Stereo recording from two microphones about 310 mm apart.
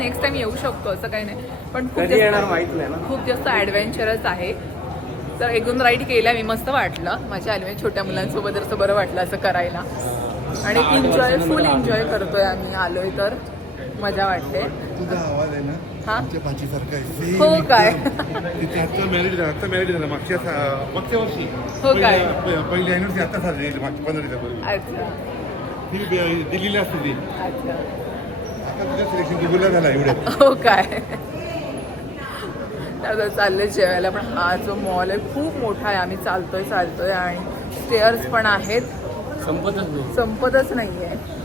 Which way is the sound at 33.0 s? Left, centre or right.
Centre.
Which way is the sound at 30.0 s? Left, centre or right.
Centre.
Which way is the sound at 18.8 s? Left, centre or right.
Right.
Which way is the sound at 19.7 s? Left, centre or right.
Centre.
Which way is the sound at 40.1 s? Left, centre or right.
Centre.